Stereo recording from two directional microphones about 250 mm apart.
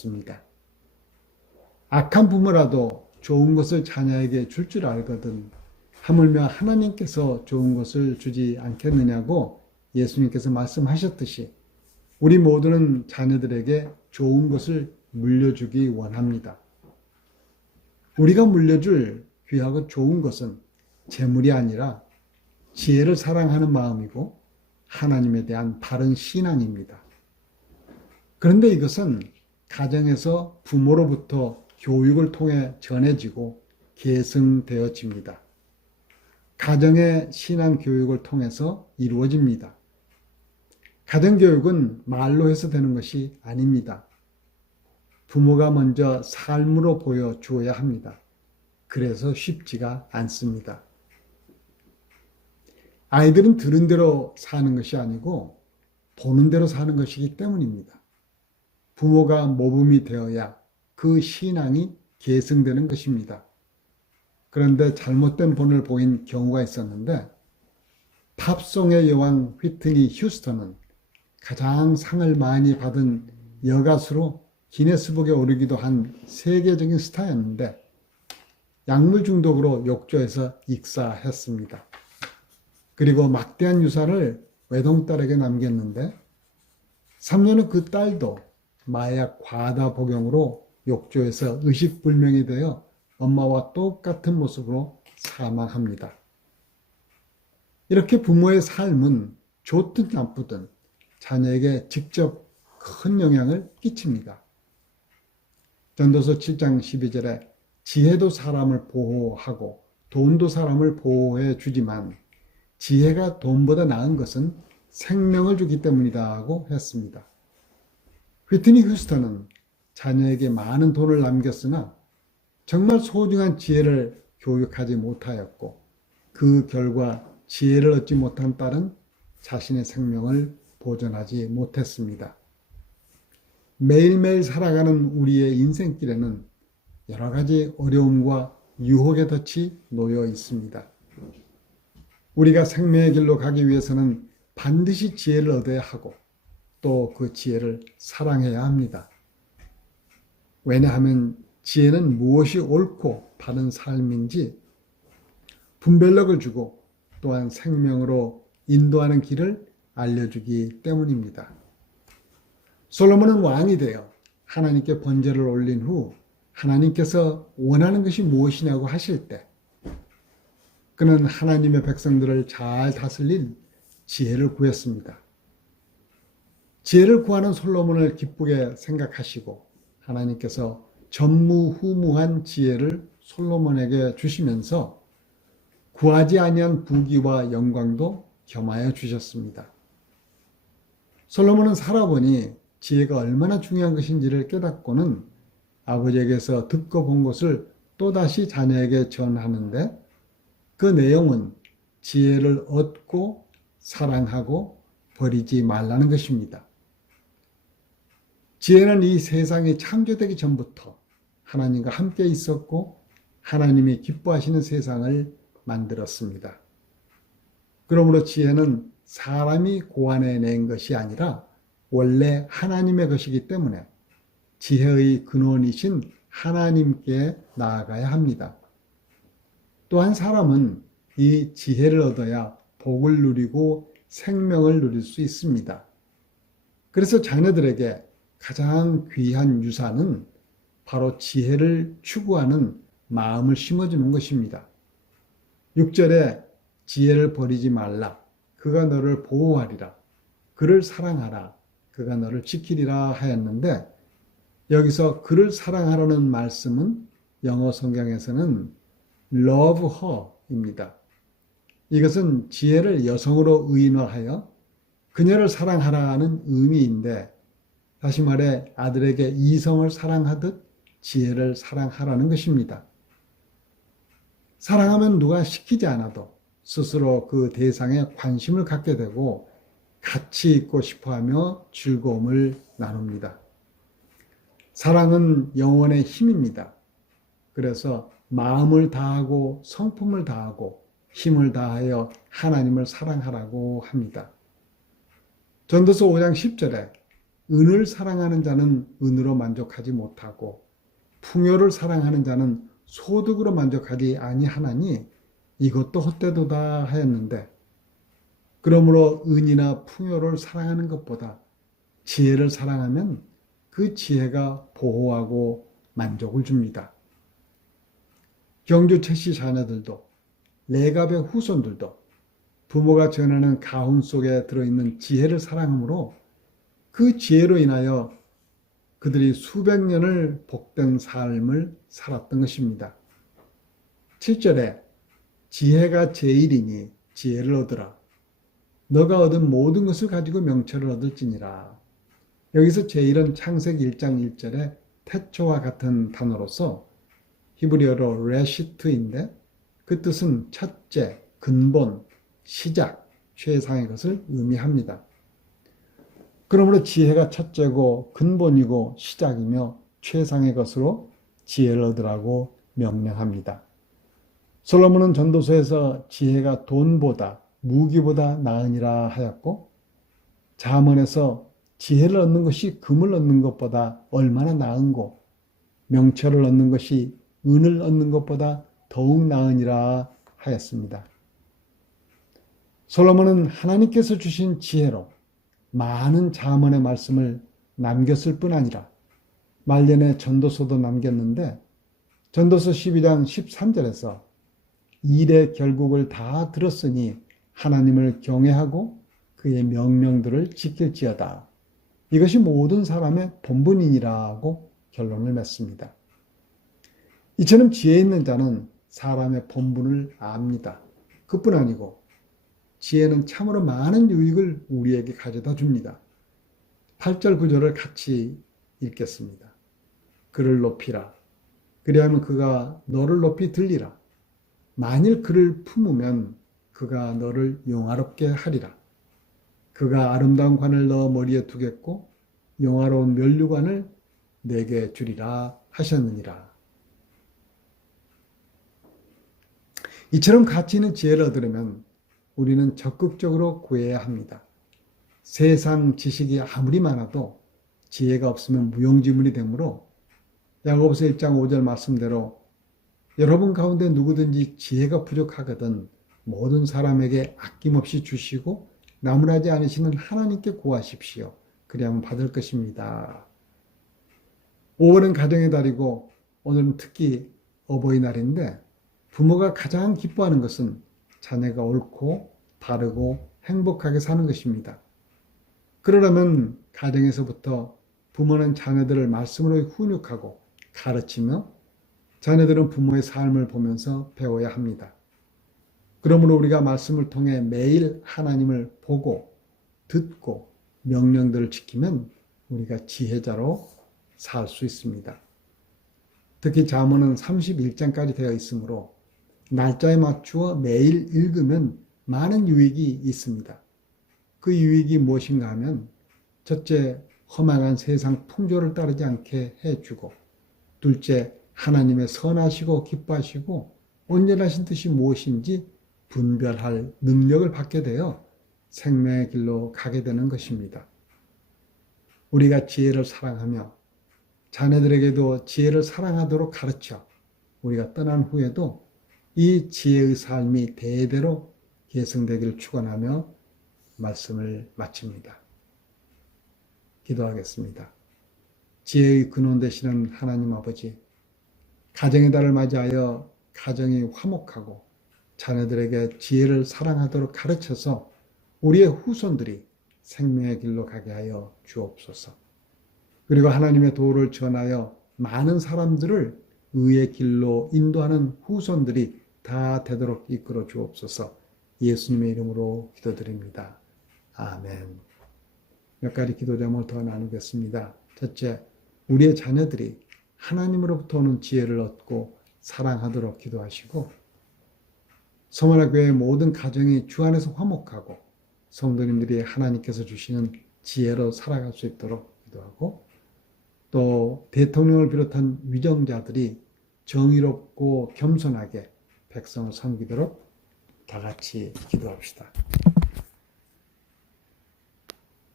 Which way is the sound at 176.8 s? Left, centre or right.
Left.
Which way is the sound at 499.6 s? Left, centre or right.
Left.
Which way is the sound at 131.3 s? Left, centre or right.
Left.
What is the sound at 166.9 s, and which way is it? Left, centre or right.
Speech, left.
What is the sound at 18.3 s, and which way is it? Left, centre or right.
Speech, left.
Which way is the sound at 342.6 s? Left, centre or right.
Left.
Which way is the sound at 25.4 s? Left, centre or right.
Left.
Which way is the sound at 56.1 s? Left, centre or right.
Left.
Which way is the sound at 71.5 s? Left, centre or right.
Left.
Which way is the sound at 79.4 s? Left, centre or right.
Left.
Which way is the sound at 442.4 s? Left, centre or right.
Left.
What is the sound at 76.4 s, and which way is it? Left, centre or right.
Speech, left.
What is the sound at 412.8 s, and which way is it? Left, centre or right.
Speech, left.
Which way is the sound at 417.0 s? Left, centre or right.
Left.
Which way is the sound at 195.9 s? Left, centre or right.
Left.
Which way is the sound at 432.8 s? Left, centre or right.
Left.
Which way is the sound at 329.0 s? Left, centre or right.
Left.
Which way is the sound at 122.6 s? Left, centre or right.
Left.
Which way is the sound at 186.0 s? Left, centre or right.
Left.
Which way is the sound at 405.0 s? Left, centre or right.
Left.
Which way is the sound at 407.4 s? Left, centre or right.
Left.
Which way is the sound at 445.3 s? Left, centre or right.
Left.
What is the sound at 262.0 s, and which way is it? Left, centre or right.
Speech, left.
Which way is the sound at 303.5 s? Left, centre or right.
Left.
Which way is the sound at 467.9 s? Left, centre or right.
Left.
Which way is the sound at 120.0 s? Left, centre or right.
Left.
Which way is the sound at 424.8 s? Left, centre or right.
Left.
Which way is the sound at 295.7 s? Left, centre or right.
Left.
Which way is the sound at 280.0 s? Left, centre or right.
Left.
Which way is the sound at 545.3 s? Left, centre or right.
Left.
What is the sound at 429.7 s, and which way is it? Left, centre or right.
Speech, left.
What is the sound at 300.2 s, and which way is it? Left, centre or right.
Speech, left.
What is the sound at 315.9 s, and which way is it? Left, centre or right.
Speech, left.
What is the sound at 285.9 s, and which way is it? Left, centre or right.
Speech, left.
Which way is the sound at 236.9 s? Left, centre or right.
Left.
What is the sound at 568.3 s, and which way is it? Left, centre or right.
Speech, left.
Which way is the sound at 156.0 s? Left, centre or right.
Left.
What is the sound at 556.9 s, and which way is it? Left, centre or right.
Speech, left.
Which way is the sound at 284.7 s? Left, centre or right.
Left.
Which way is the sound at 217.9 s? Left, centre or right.
Left.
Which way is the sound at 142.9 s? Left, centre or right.
Left.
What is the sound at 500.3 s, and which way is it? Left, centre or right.
Speech, left.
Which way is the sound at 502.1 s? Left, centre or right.
Left.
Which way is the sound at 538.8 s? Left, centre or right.
Left.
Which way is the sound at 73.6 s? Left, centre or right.
Left.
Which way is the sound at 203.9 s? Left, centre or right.
Left.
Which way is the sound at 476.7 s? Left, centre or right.
Left.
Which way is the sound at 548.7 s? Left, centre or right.
Left.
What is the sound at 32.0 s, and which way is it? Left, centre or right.
Speech, left.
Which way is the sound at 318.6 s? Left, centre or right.
Left.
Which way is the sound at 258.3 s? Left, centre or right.
Left.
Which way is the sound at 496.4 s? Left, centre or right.
Left.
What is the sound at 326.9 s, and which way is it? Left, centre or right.
Speech, left.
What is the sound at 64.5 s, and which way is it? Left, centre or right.
Speech, left.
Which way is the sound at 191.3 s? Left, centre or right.
Left.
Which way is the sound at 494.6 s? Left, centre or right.
Left.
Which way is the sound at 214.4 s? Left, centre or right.
Left.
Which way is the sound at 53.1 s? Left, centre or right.
Left.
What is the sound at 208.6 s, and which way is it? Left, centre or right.
Speech, left.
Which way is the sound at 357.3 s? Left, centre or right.
Left.